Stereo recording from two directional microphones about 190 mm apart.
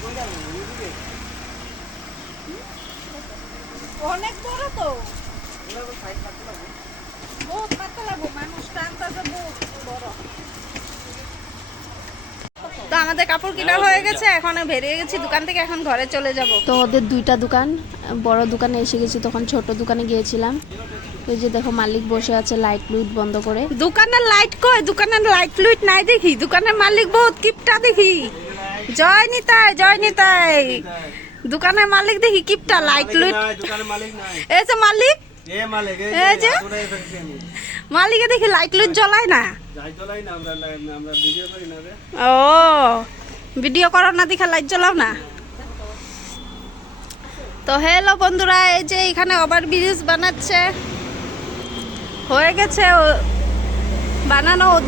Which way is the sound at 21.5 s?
35° left (ahead or behind).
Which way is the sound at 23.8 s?
10° left (ahead or behind).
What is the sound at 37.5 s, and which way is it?
A woman's voice, 5° right (ahead or behind).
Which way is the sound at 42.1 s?
10° right (ahead or behind).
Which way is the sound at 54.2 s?
10° left (ahead or behind).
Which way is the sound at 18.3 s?
35° left (ahead or behind).